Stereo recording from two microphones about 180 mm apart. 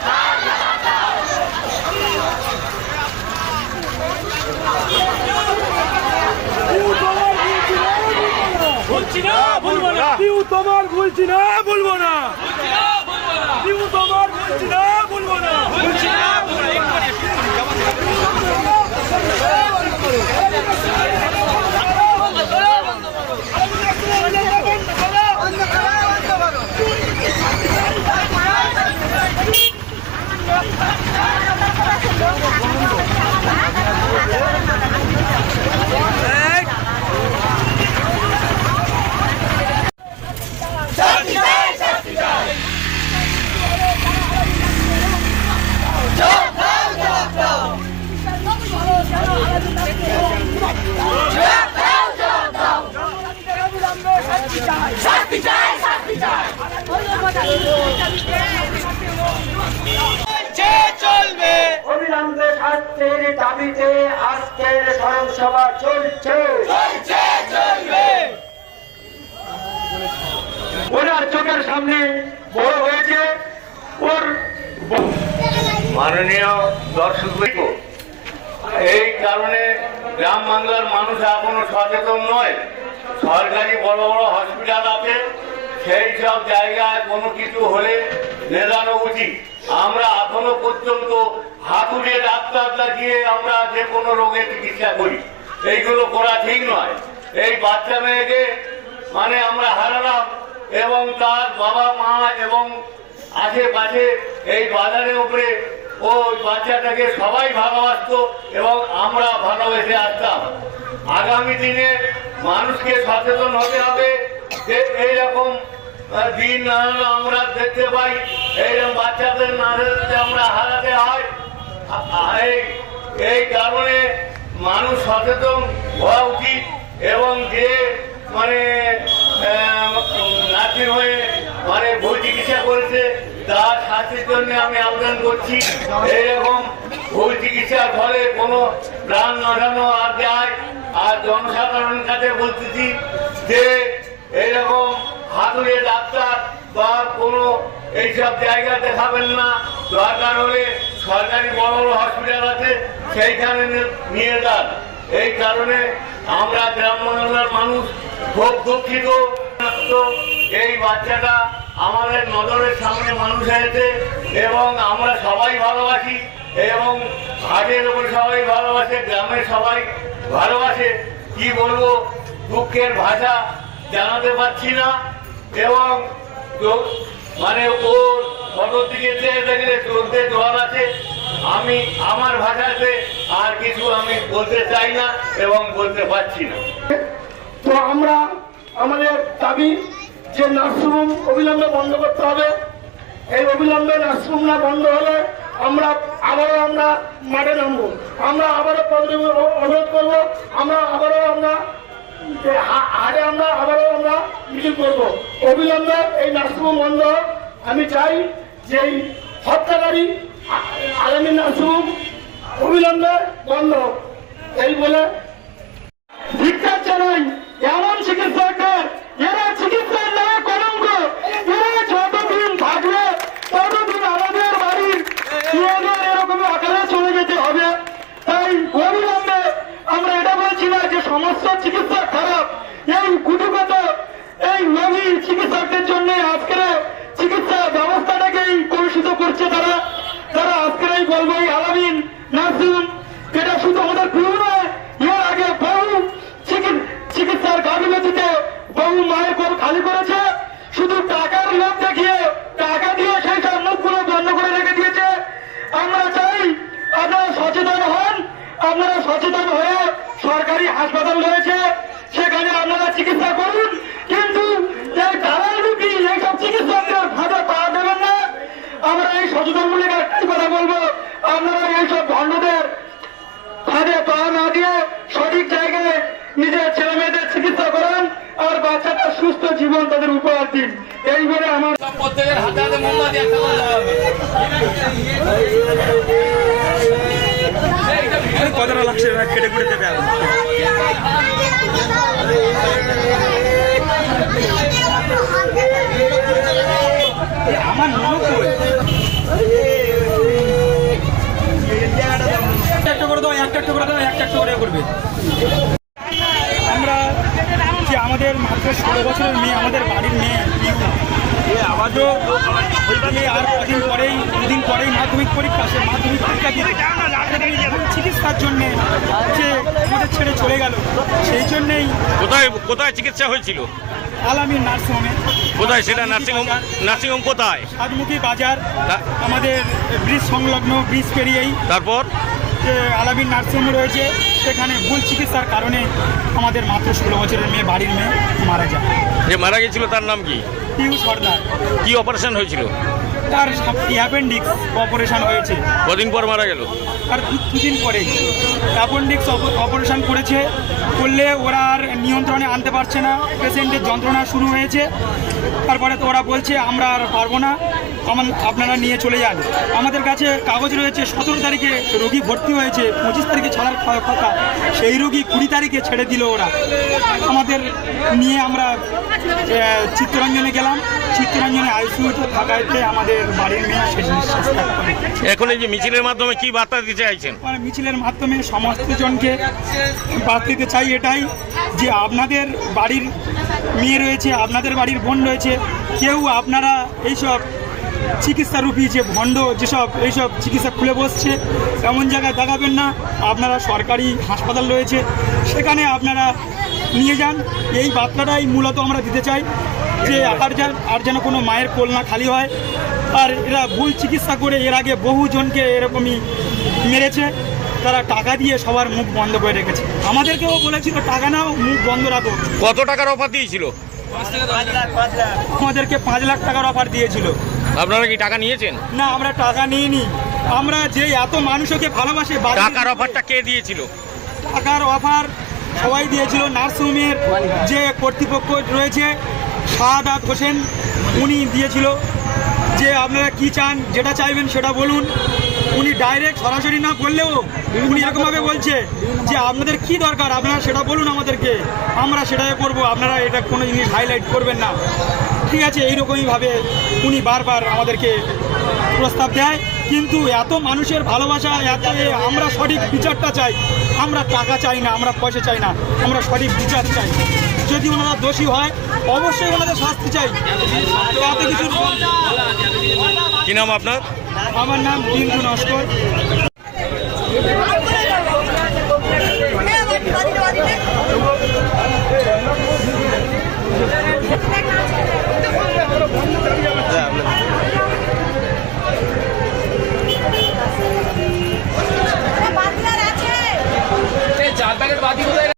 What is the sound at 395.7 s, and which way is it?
A man's voice, 15° left (ahead or behind).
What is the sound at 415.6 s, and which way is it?
A man's voice, 5° left (ahead or behind).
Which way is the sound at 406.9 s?
Centre (ahead or behind).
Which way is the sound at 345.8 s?
5° right (ahead or behind).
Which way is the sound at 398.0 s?
Centre (ahead or behind).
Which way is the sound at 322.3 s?
Centre (ahead or behind).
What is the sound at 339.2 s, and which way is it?
Speech, 5° right (ahead or behind).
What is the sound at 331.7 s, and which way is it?
Speech, 5° right (ahead or behind).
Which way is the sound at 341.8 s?
5° right (ahead or behind).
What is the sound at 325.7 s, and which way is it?
Speech, 5° right (ahead or behind).